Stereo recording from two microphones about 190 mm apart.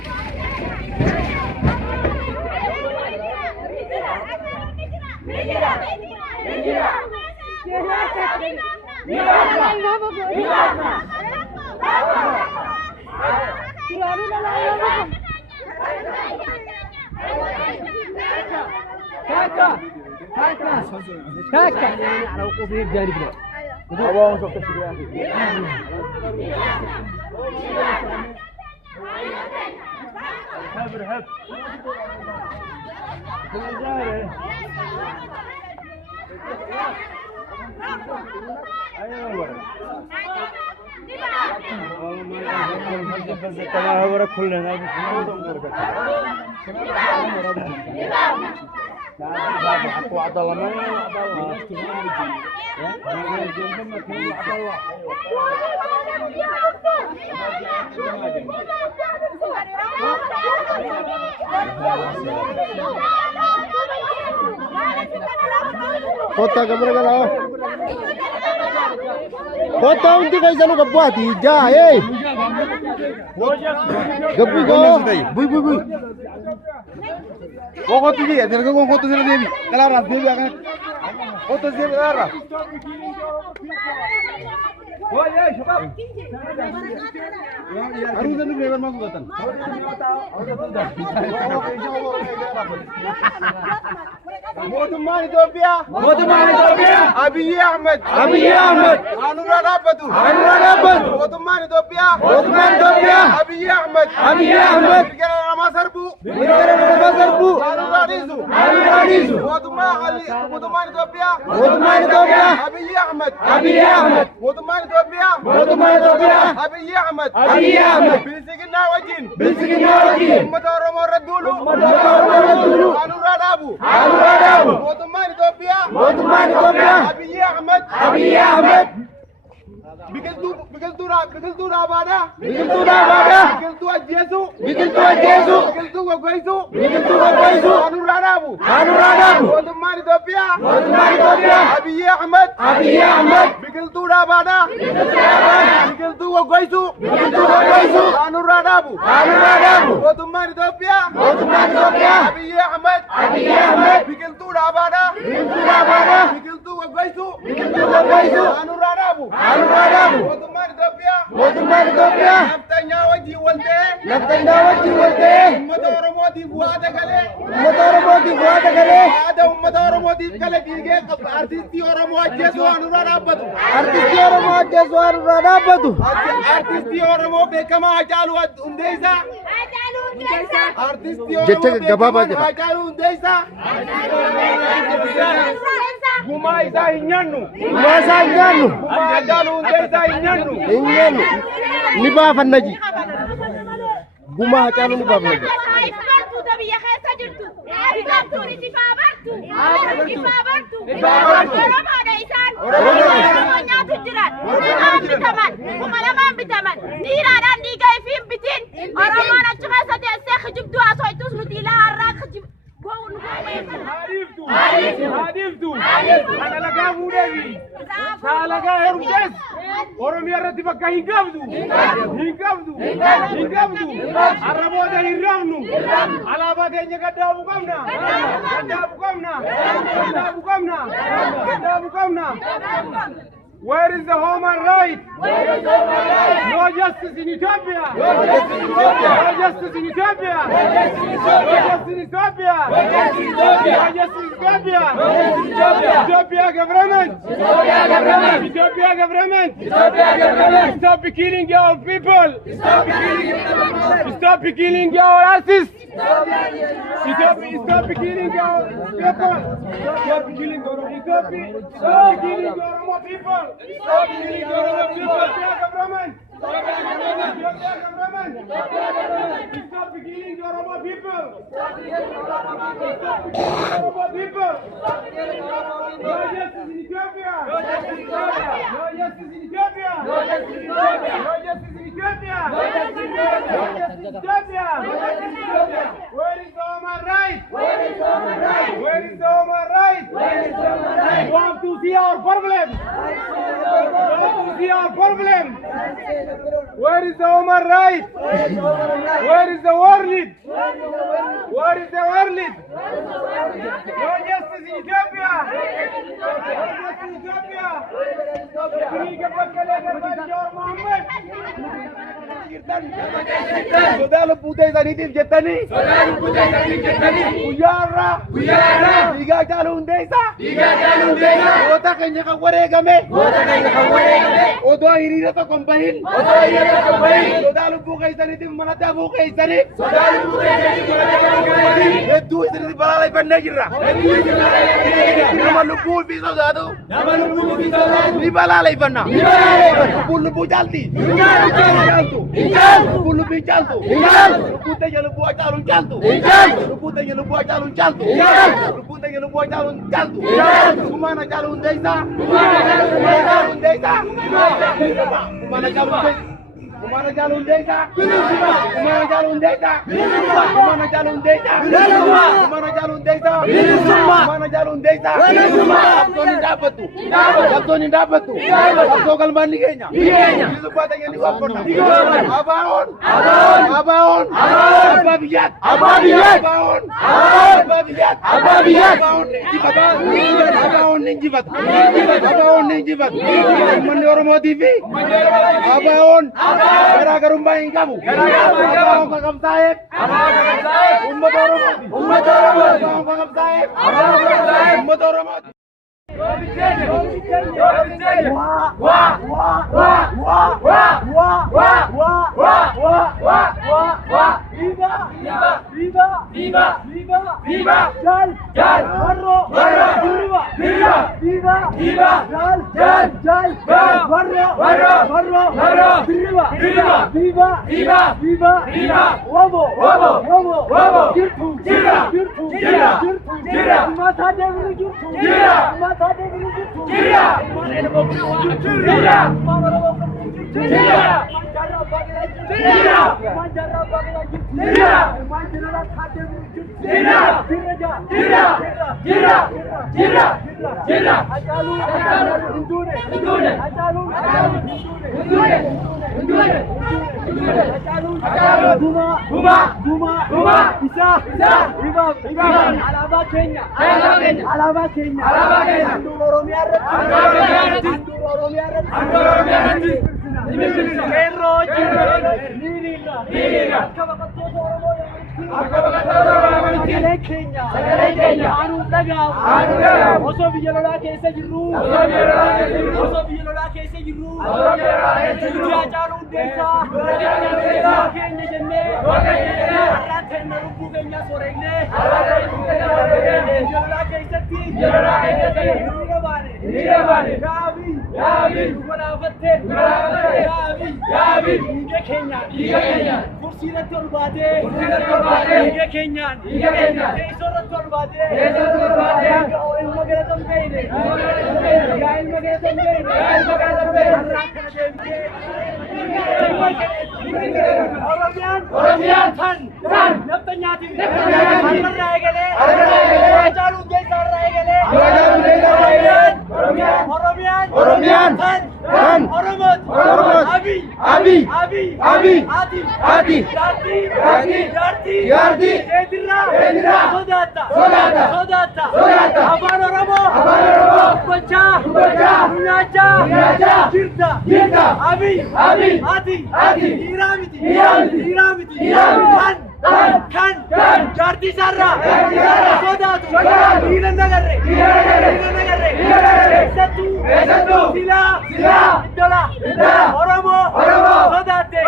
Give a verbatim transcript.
كاكا كاكا كاكا على وقوف الجانب ده هو وصلت الشباب حب حب ايوه والله ورا كلنا aku ada lama ada lama ya kota kabar galau kota unti kai janu gabu hati ja eh gabu go bui bui bui kok kau tuh ya, jangan kau kau tuh sini dewi, kalau ras dewi akan, kau tuh sini ras. Oh ya, siapa? Harus ada driver masuk datang. Mau teman Ethiopia? Mau teman Ethiopia? Abiy Ahmed. Abiy Ahmed. Anuran apa tuh? Anuran apa? Mau teman Ethiopia? Mau teman Ethiopia? Abiy Ahmed. Abiy Ahmed. Bicara nama serbu. Bicara nama serbu. Anuran itu. Anuran itu. Mau teman Ali. Mau teman Ethiopia? Mau teman Ethiopia? Abiy Ahmed. Abiy Ahmed. Mau teman Ethiopia? Mau teman Ethiopia? Abiy Ahmed. Abiy Ahmed. Bilsigina wajin. Bilsigina wajin. Umat orang orang dulu. Umat orang orang dulu. Anuran Abu. Anuran Abu. Mau teman Ethiopia? Mau teman Ethiopia? Abiy Ahmed. Abiy Ahmed. Bikin tu, bikin tu, bikin tu Rabada. Bikin tu Rabada. Bikin tu Jesu. Bikin tu Jesu. Bikin tu Goisu. Bikin tu Goisu. Anuran Abu. Anuran Abu. Mau teman Ethiopia? Mau teman Ethiopia? Abiy Ahmed. Abiy Ahmed. Bikin tu Rabada. Bikin tu Rabada. Bikin tu Goisu. Bikin tu Goisu. Anuran Abu. Anuran Abu. Mau teman Ethiopia? Mau teman Ethiopia? Abiy Ahmed. Abiy Ahmed. Bikin tu Rabada. Bikin tu Rabada. Bikin tu Goisu. Bikin tu Goisu. Anuran Abu. Anuran Abu. Mau teman Ethiopia? Mau teman Ethiopia? Naftanya wajib walte. Naftanya wajib walte. Umat orang mau dibuat kali. Umat orang mau dibuat kali. Ada umat orang mau dibuat kali. Tiga artis orang mau Jesu Anuran apa tu? Artis orang mau Jesu Anuran apa tu? Artis orang mau bekama ajalu undesa. Ajalu undesa. Artis orang mau bekama ajalu undesa. Guma isa inyanu. Guma isa inyanu. Guma ajalu undesa inyanu. Inyanu. Niba fanaji. Guma ajalu niba fanaji. Oromia rati bakka hingabdu hingabdu hingabdu araboda hirramnu alaba keenya gadaabu qabna gadaabu qabna gadaabu qabna gadaabu qabna. Where is the human right? Where is the human right? No justice in Ethiopia. No justice in Ethiopia. No justice in Ethiopia. No justice in Ethiopia. No justice in Ethiopia. No justice in Ethiopia. No justice in Ethiopia. Ethiopia government. Ethiopia government. Ethiopia government. Ethiopia government. Stop killing our people. Stop killing our people. Stop killing our asses. Stop stop killing our people. Stop killing our Ethiopia. Stop killing our people. Stop killing our people. Government. Stop government. Stop killing our people. Stop killing our people. Ethiopia! No justice in Ethiopia! No justice in Ethiopia! No justice in Ethiopia! No justice in Ethiopia! No justice in Ethiopia! No justice in Ethiopia! Where is the human right? Where is the human right? Where is the human right? Where is the human right? We want to see our problem. We want to see our problem. Where is the human right? Where is the world? Where is the world? No justice in Ethiopia! Sodaalu buutee saniitiif jettanii Sodaalu buutee saniitiif jettanii guyyaarraa guyyaarraa dhiigaa caaluu hundeessaa dhiigaa caaluu hundeessaa goota keenya kan wareegame goota keenya kan wareegame odoo hiriira tokko hin bahin odoo hiriira tokko hin bahin Sodaalu buutee saniitiif mana daabuu keessanii Sodaalu buutee saniitiif mana daabuu keessanii hedduu isinii balaaleffannee jirra hedduu isinii balaaleffannee jirra nama lubbuu fi sodaatu nama lubbuu fi sodaatu ni balaaleffanna ni balaaleffanna lubbuu lubbuu caalti caaltu lubbuu lubbuu caaltu lubbuu teenya lubbuu caaluun caaltu lubbuu teenya lubbuu caaluun caaltu lubbuu teenya lubbuu caaluun caaltu sumana caaluun hundeessaa sumana caaluun hundeessaa sumana caaluun Kumana jalun desa, kumana jalun desa, kumana jalun desa, kumana jalun desa, kumana jalun desa. Kaptoni dapat tu, kaptoni dapat tu. Kapto kalman ni Kenya. Itu pada yang diwakilkan. Abaon, abaon, abaon, ababiyat, ababiyat, abaon, ababiyat, ababiyat. Abaon ninjibat, abaon ninjibat, abaon ninjibat. Menurut motivi, abaon. Garaagarummaa hin qabu. Abaa'oon kan qabsaa'eef uummata Oromooti. Uummata Oromooti. Abaa'oon kan qabsaa'eef uummata Oromooti. Viva! Viva! Viva! Viva! Viva! Jal! Jal! Barro! Barro! Viva! Viva! Viva! Viva! Jal! Jal! Jal! Barro! Barro! Barro! Barro! Viva! Viva! Viva! Viva! Viva! Viva! Wabo! Wabo! Wabo! Wabo! Jirtu! Jira! Jirtu! Jira! Jirtu! Jira! Mata devri jirtu! Jira! Mata devri jirtu! Jira! Jira! Jira! Jira! Manjara bagla Jira! Manjara khate Jira! Jira! Jira! Jira! Jira! Jira! Ajalu Hindune Hindune Ajalu Hindune Hindune Hindune Ajalu Ajalu Duma Duma Duma Duma Isa Isa Iba Iba Alaba Kenya Alaba Kenya Alaba Kenya Alaba Kenya Andu Oromia Rat Andu Oromia Rat Andu Oromia Rat Kerro Kerro Nirila Nirila Kabakatto Oromoya Kabakatto Oromoya Sagale Kenya Sagale Kenya Anu Daga Anu Daga Oso Biyalola keessa jirru Oso Biyalola keessa jirru Oso Biyalola keessa jirru Oso Biyalola keessa jirru Jaajalu Desa Jaajalu Kenya jenne Kenya jenne Arratenna lubbu keenya soregne Arratenna lubbu keenya soregne Biyalola keessatti Biyalola keessatti Hiriira baane Hiriira baane Yaabi Yaabi Dugalafatte Dugalafatte Yaabi Yaabi Dhiiga keenya Dhiiga keenya Kursiirratti ol baatee Kursiirratti ol baatee Dhiiga keenyaan Dhiiga keenyaan Teessoorratti ol baatee Teessoorratti ol baatee Ilma galatam beeyne Ilma galatam beeyne Yaa ilma galatam beeyne Yaa ilma galatam beeyne Har'aan kana deemtee Oromiyaan Oromiyaan tan tan naftanyaatiif naftanyaatiif har'arraa eegalee har'arraa eegalee Haacaaluu Hundeessaa irraa eegalee Haacaaluu Hundeessaa irraa eegalee Oromiyaan Oromiyaan Oromiyaan tan tan Oromoot Oromoot Abiy Abiy Abiy Abiy Ati Ati Jaarti Jaarti Jaarti Jaarti Seedirraa Seedirraa Sodaata Sodaata Sodaata Sodaata Afaan Oromoo Afaan Oromoo Dubbachaa Dubbachaa Nyaachaa Nyaachaa Jirta Jirta Abiy Abiy Ati Ati Dhiiraa miti Dhiiraa miti Dhiiraa miti Dhiiraa miti Kan kan kan Jaarti sarraa Jaarti sarraa Sodaatu Sodaatu Dhiira nagarre Dhiira nagarre Dhiira nagarre Dhiira nagarre Eessattuu Eessattuu Silaa Silaa Iddola Iddola Oromoo Oromoo Sodaatte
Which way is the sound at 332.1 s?
20° right (ahead or behind).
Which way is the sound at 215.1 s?
25° right (ahead or behind).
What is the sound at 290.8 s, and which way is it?
Chatter, 55° left (ahead or behind).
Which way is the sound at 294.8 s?
40° left (ahead or behind).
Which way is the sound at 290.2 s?
55° left (ahead or behind).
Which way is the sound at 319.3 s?
15° right (ahead or behind).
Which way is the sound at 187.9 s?
5° left (ahead or behind).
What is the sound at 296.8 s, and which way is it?
A man's voice, 15° left (ahead or behind).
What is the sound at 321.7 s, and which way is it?
A man's voice, 15° right (ahead or behind).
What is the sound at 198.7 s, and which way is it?
Children playing, 50° right (ahead or behind).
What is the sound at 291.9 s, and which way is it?
A man's voice, 35° left (ahead or behind).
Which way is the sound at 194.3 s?
10° left (ahead or behind).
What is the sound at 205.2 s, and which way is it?
Speech, 5° right (ahead or behind).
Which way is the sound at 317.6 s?
10° right (ahead or behind).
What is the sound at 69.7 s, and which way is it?
Speech, 30° left (ahead or behind).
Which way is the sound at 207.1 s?
Centre (ahead or behind).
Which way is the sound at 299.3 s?
Centre (ahead or behind).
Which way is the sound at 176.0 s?
40° left (ahead or behind).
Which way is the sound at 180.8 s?
15° left (ahead or behind).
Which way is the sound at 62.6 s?
Centre (ahead or behind).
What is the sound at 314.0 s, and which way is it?
A man's voice, 35° right (ahead or behind).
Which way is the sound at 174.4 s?
5° left (ahead or behind).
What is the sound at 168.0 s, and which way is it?
Chatter, 50° left (ahead or behind).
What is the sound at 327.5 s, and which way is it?
A man's voice, 50° right (ahead or behind).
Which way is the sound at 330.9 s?
50° left (ahead or behind).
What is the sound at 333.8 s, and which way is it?
Speech, 50° left (ahead or behind).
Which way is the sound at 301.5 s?
5° left (ahead or behind).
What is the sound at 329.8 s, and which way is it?
Speech, 20° left (ahead or behind).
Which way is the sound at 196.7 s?
55° right (ahead or behind).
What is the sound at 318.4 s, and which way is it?
Speech, 60° left (ahead or behind).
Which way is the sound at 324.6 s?
55° right (ahead or behind).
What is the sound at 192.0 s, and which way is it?
A man's voice, 5° left (ahead or behind).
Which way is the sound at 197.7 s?
25° right (ahead or behind).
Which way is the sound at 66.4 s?
20° left (ahead or behind).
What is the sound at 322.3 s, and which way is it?
A man's voice, 35° right (ahead or behind).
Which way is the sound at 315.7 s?
60° left (ahead or behind).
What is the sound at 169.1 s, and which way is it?
A man's voice, 50° left (ahead or behind).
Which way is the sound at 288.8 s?
35° left (ahead or behind).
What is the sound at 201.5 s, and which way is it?
A child's voice, 55° right (ahead or behind).